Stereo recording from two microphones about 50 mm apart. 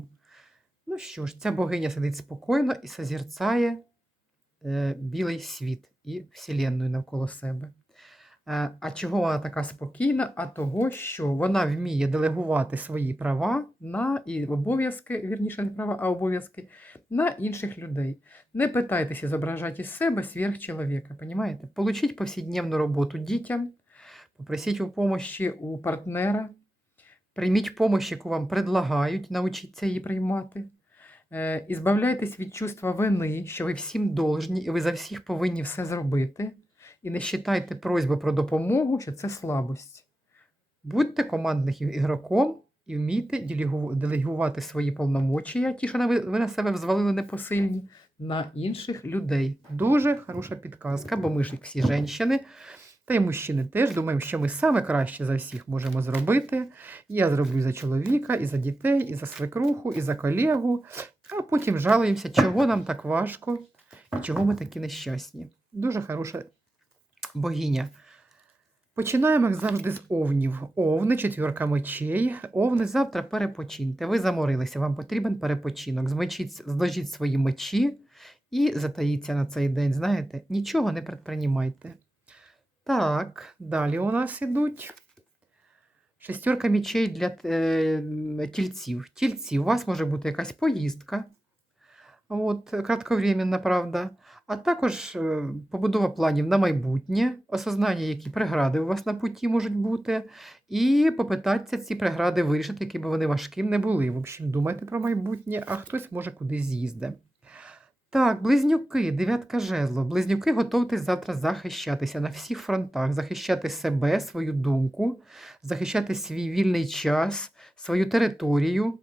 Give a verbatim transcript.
Ну що ж, ця богиня сидить спокійно і созерцає е, білий світ і Вселенну навколо себе. Е, а чого вона така спокійна? А того, що вона вміє делегувати свої права на і обов'язки, вірніше не права, а обов'язки на інших людей. Не питайтеся зображати із себе сверхчеловека, розумієте? Получіть повсякденну роботу дітям, попросіть у помощі у партнера, прийміть помощь, яку вам предлагають, навчіться її приймати. Е, ізбавляйтесь від чувства вини, що ви всім должні, і ви за всіх повинні все зробити. І не вважайте просьбу про допомогу, що це слабость. Будьте командним ігроком і вмійте делегувати свої повномочія, ті, що ви на себе взвалили непосильні, на інших людей. Дуже хороша підказка, бо ми ж всі жінки, та й мужчини теж думаємо, що ми саме краще за всіх можемо зробити. Я зроблю і за чоловіка, і за дітей, і за свекруху, і за колегу, а потім жалуємося, чого нам так важко і чого ми такі нещасні. Дуже хороша богиня. Починаємо, як завжди, з овнів. Овни, четвірка мечей. Овни, завтра перепочиньте. Ви заморилися, вам потрібен перепочинок. Змочіть, зложіть свої мечі і затаїться на цей день, знаєте, нічого не предпринімайте. Так, далі у нас ідуть шестерка мечей для е, тільців. Тільці, у вас може бути якась поїздка. От, кратковременна, правда. А також е, побудова планів на майбутнє, осознання, які прегради у вас на путі можуть бути, і попитатися ці прегради вирішити, які б вони важким не були. В общем, думайте про майбутнє, а хтось може кудись з'їздить. Так, близнюки, дев'ятка жезлов. Близнюки, готуйтесь завтра захищатися на всіх фронтах, захищати себе, свою думку, захищати свій вільний час, свою територію.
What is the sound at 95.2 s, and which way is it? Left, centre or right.
Speech, centre.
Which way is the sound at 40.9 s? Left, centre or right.
Centre.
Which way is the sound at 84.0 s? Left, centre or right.
Right.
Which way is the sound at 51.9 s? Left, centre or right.
Centre.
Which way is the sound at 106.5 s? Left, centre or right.
Right.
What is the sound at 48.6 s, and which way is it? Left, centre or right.
Speech, centre.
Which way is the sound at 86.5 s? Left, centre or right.
Centre.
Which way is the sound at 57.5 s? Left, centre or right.
Right.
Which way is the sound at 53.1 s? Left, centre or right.
Right.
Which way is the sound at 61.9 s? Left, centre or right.
Right.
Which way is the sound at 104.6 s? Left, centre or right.
Right.